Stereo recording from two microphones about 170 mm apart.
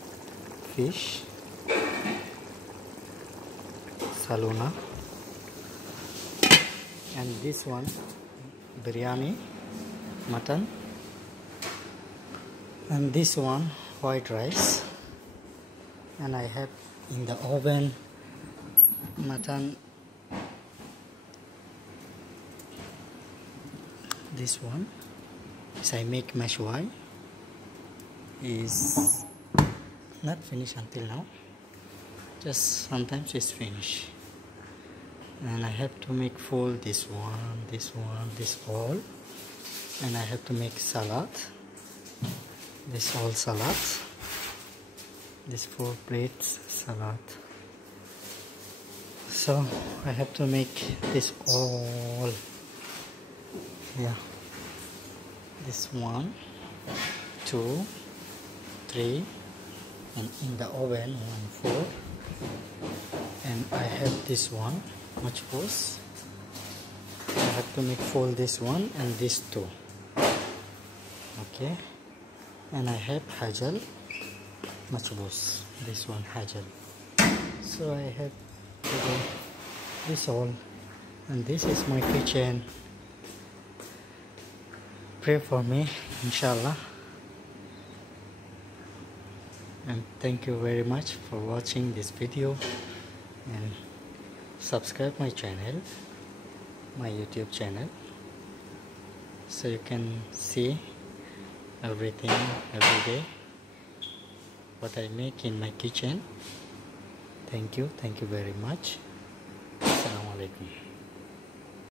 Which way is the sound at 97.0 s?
Centre (ahead or behind).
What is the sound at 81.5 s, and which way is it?
Speech, 10° right (ahead or behind).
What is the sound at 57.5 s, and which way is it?
Speech, 10° left (ahead or behind).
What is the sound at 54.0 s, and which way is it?
Speech, 20° right (ahead or behind).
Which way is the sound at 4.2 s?
Centre (ahead or behind).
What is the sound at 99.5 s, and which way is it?
Speech, 5° right (ahead or behind).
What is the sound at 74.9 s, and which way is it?
Speech, 15° right (ahead or behind).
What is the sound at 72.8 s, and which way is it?
Speech, 5° right (ahead or behind).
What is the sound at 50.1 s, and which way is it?
Speech, centre (ahead or behind).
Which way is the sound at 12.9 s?
10° right (ahead or behind).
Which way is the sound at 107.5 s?
10° right (ahead or behind).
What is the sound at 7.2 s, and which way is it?
Speech, 10° right (ahead or behind).